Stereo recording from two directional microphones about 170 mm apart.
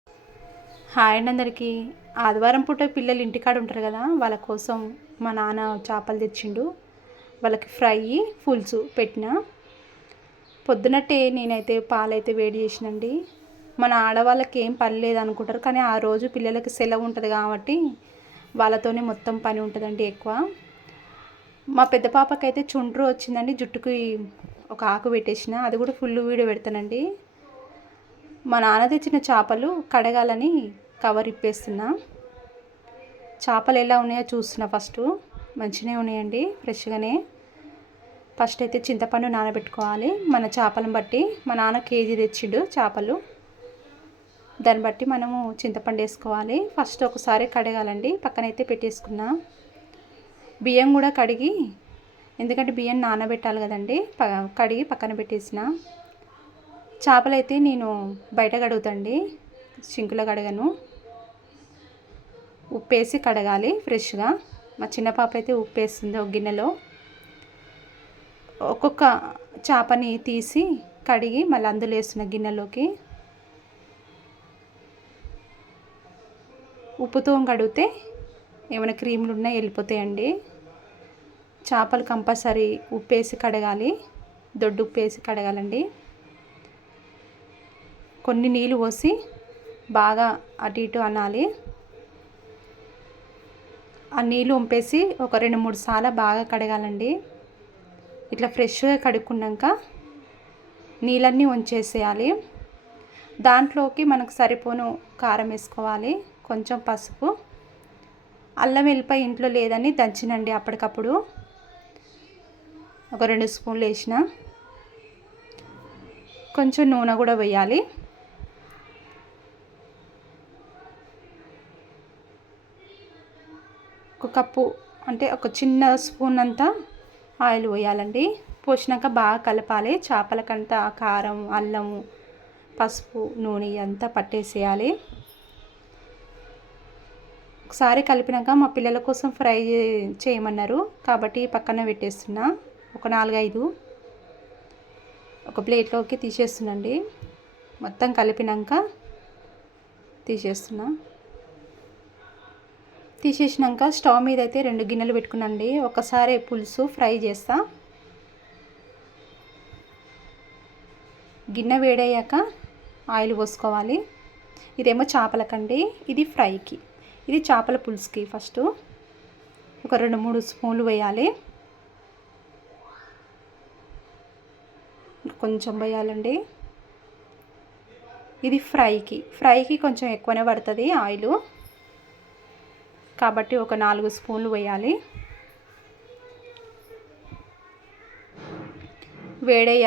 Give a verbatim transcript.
Hi అండి అందరికీ. ఆదివారం పూట పిల్లలు ఇంటికాడ ఉంటారు కదా, వాళ్ళ కోసం మా నాన్న చేపలు తెచ్చిండు. వాళ్ళకి ఫ్రై పులుసు పెట్టిన. పొద్దునట్టే నేనైతే పాలైతే వేడి చేసినండి. మన ఆడవాళ్ళకి ఏం పని లేదనుకుంటారు, కానీ ఆ రోజు పిల్లలకి సెలవు ఉంటుంది కాబట్టి వాళ్ళతోనే మొత్తం పని ఉంటుందండి ఎక్కువ. మా పెద్ద పాపకైతే చుండ్రు వచ్చిందండి, జుట్టుకి ఒక ఆకు పెట్టేసిన, అది కూడా ఫుల్ వీడియో పెడతానండి. మా నాన్న తెచ్చిన చేపలు కడగాలని కవర్ ఇప్పేస్తున్నా. చేపలు ఎలా ఉన్నాయో చూస్తున్నా. ఫస్ట్ మంచిగానే ఉన్నాయండి, ఫ్రెష్గానే. ఫస్ట్ అయితే చింతపండు నానబెట్టుకోవాలి. మన చేపలను బట్టి మా నాన్న కేజీ తెచ్చిండు చేపలు, దాన్ని బట్టి మనము చింతపండు వేసుకోవాలి. ఫస్ట్ ఒకసారి కడగాలండి, పక్కనైతే పెట్టేసుకున్నా. బియ్యం కూడా కడిగి, ఎందుకంటే బియ్యం నానబెట్టాలి కదండి, కడిగి పక్కన పెట్టేసిన. చేపలు అయితే నేను బయట కడుగుతాండి, సింకులో కడగను. ఉప్పు వేసి కడగాలి ఫ్రెష్గా. మా చిన్న పాప అయితే ఉప్పు వేస్తుంది ఒక గిన్నెలో. ఒక్కొక్క చేపని తీసి కడిగి మళ్ళీ అందులో వేస్తున్న గిన్నెలోకి. ఉప్పుతో కడిగితే ఏమైనా క్రీములు ఉన్నా వెళ్ళిపోతాయండి. చేపలు కంపల్సరీ ఉప్పు వేసి కడగాలి, దొడ్డు ఉప్పు వేసి కడగాలండి. కొన్ని నీళ్ళు పోసి బాగా అటు ఇటు అనాలి. ఆ నీళ్ళు వంపేసి ఒక రెండు మూడు సార్లు బాగా కడగాలండి. ఇట్లా ఫ్రెష్గా కడుక్కున్నాక నీళ్ళన్నీ వంచేసేయాలి. దాంట్లోకి మనకు సరిపోను కారం వేసుకోవాలి, కొంచెం పసుపు. అల్లం వెల్లిపాయ ఇంట్లో లేదని దంచినండి అప్పటికప్పుడు, ఒక రెండు స్పూన్లు వేసిన. కొంచెం నూనె కూడా వేయాలి. ఒక కప్పు అంటే ఒక చిన్న స్పూన్ అంతా ఆయిల్ పోయాలండి. పోసినాక బాగా కలపాలి. చేపలకంతా కారం, అల్లము, పసుపు, నూనె అంతా పట్టేసేయాలి. ఒకసారి కలిపినాక మా పిల్లల కోసం ఫ్రై చేయమన్నారు కాబట్టి పక్కన పెట్టేస్తున్నా. ఒక నాలుగైదు ఒక ప్లేట్లోకి తీసేస్తున్నాండి. మొత్తం కలిపినాక తీసేస్తున్నా. తీసేసినాక స్టవ్ మీద అయితే రెండు గిన్నెలు పెట్టుకున్నాండి. ఒకసారి పులుసు ఫ్రై చేస్తా. గిన్నె వేడయ్యాక ఆయిల్ పోసుకోవాలి. ఇదేమో చేపలకండి, ఇది ఫ్రైకి. ఇది చేపల పులుసుకి ఫస్ట్ ఒక రెండు మూడు స్పూన్లు వేయాలి. కొంచెం వేయాలండి. ఇది ఫ్రైకి ఫ్రైకి కొంచెం ఎక్కువనే పడుతుంది ఆయిల్ కాబట్టి ఒక నాలుగు స్పూన్లు వేయాలి. వేడయ్యాక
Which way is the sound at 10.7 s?
15° right (ahead or behind).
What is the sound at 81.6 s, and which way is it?
A woman's voice, 15° right (ahead or behind).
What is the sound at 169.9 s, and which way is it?
A woman's voice, 15° right (ahead or behind).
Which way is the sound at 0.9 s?
15° right (ahead or behind).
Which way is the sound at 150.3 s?
20° right (ahead or behind).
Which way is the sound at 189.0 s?
15° right (ahead or behind).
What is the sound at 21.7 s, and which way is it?
A woman's voice, 15° right (ahead or behind).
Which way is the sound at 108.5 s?
20° right (ahead or behind).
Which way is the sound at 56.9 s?
15° right (ahead or behind).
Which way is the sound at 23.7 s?
15° right (ahead or behind).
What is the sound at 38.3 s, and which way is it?
Speech, 15° right (ahead or behind).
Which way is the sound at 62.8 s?
15° right (ahead or behind).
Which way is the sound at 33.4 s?
15° right (ahead or behind).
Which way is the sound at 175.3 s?
15° right (ahead or behind).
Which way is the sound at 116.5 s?
15° right (ahead or behind).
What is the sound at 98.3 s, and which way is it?
Speech, 15° right (ahead or behind).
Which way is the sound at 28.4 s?
15° right (ahead or behind).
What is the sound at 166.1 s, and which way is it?
A woman's voice, 15° right (ahead or behind).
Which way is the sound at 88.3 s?
15° right (ahead or behind).